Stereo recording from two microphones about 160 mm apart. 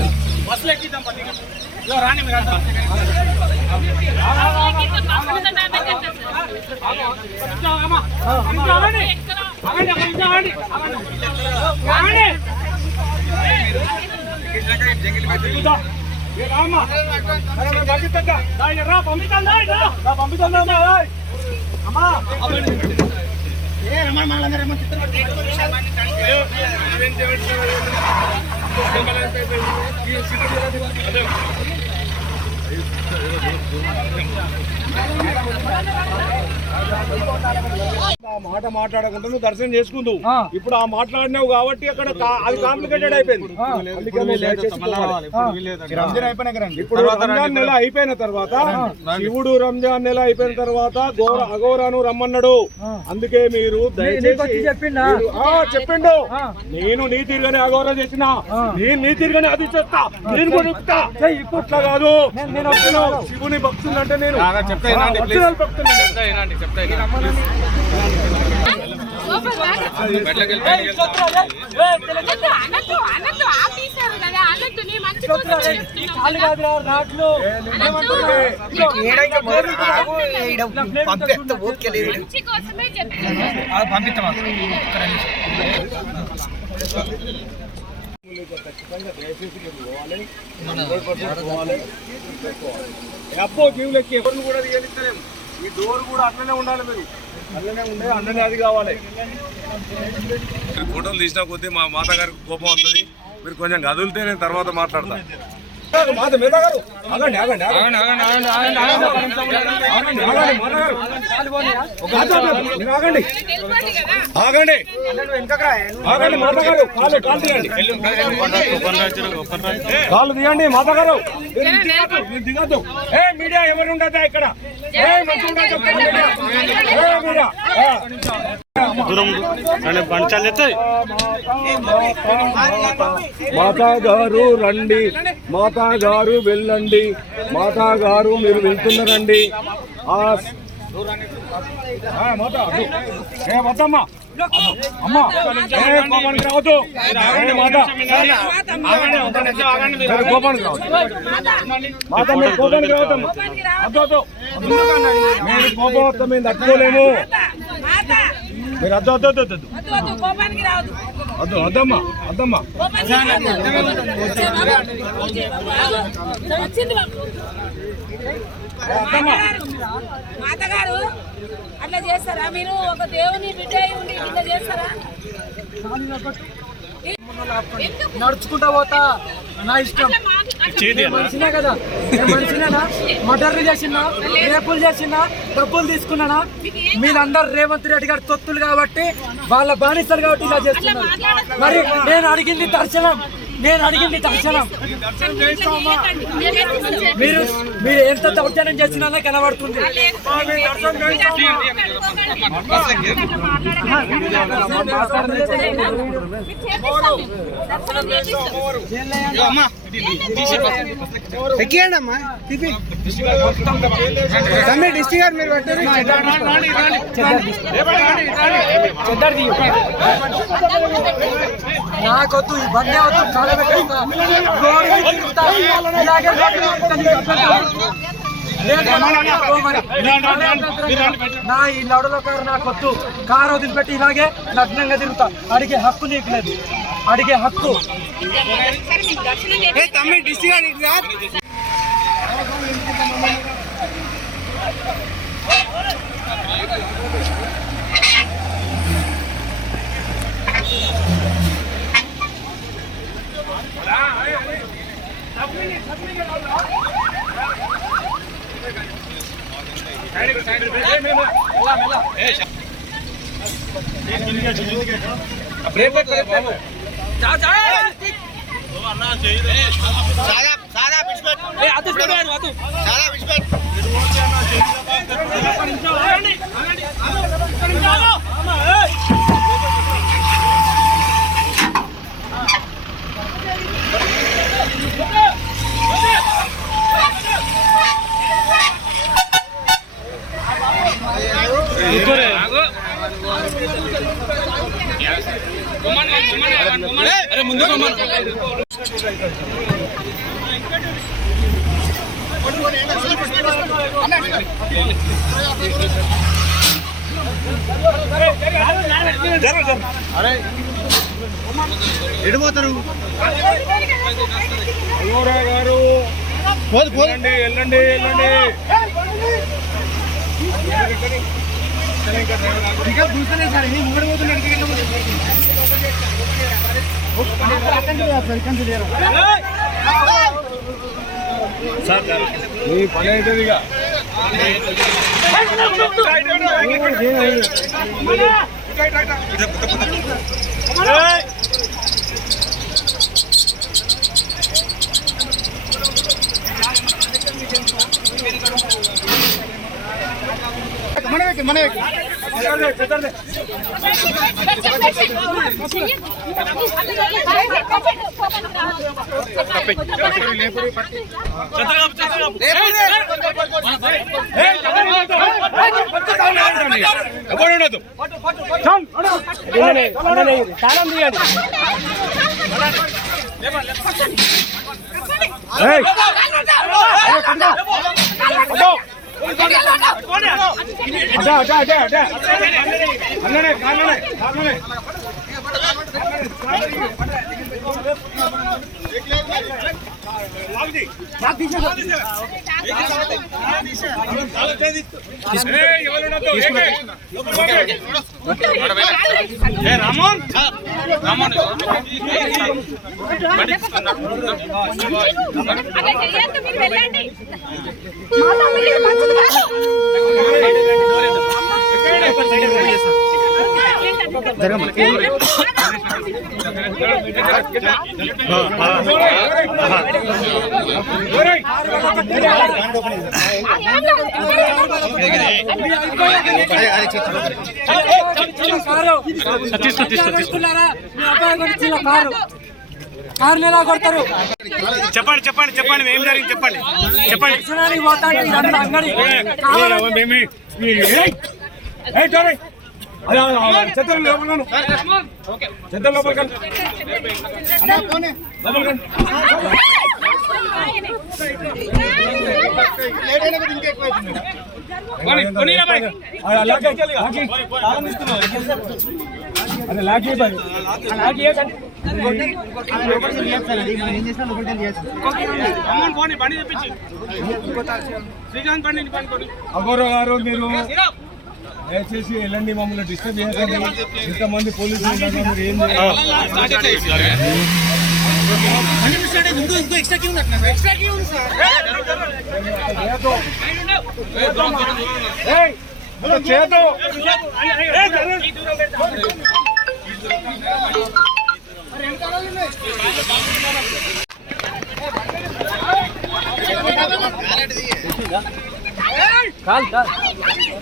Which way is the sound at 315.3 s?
70° left (ahead or behind).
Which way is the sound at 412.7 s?
45° right (ahead or behind).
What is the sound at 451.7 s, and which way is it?
Speech, 50° left (ahead or behind).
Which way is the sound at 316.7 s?
90° left.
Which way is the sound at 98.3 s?
50° left (ahead or behind).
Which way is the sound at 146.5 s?
65° left (ahead or behind).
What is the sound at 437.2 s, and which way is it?
Speech, 10° left (ahead or behind).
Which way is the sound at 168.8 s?
40° left (ahead or behind).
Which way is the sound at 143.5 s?
45° left (ahead or behind).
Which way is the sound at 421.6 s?
35° left (ahead or behind).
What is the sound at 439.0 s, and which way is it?
A man's voice, 50° left (ahead or behind).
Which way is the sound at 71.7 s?
30° left (ahead or behind).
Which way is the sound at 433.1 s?
35° left (ahead or behind).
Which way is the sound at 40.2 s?
25° left (ahead or behind).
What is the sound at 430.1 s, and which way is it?
A man's voice, 45° left (ahead or behind).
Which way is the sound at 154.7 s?
30° right (ahead or behind).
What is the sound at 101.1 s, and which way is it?
Speech, 50° left (ahead or behind).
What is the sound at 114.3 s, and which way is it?
A man's voice, 90° left.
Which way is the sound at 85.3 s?
90° left.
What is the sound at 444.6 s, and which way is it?
A man's voice, 80° left.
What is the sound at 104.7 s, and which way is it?
Speech, 15° right (ahead or behind).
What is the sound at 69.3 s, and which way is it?
Speech, 30° left (ahead or behind).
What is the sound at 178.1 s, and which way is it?
A man's voice, 25° left (ahead or behind).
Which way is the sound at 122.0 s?
80° left.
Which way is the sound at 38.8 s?
55° left (ahead or behind).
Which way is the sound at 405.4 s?
60° left (ahead or behind).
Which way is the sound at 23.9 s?
90° left.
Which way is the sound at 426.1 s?
65° left (ahead or behind).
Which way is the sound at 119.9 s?
90° left.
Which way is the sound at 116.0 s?
90° left.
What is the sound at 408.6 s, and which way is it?
Speech, 65° left (ahead or behind).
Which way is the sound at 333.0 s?
80° left.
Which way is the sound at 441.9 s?
60° left (ahead or behind).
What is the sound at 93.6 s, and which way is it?
Speech, 45° left (ahead or behind).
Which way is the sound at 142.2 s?
45° left (ahead or behind).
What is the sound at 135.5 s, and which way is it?
Speech, 30° left (ahead or behind).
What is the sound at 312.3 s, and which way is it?
Speech, 40° right (ahead or behind).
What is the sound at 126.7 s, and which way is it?
Speech, 80° left.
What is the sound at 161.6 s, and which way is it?
A man's voice, 60° left (ahead or behind).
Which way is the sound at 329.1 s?
75° left (ahead or behind).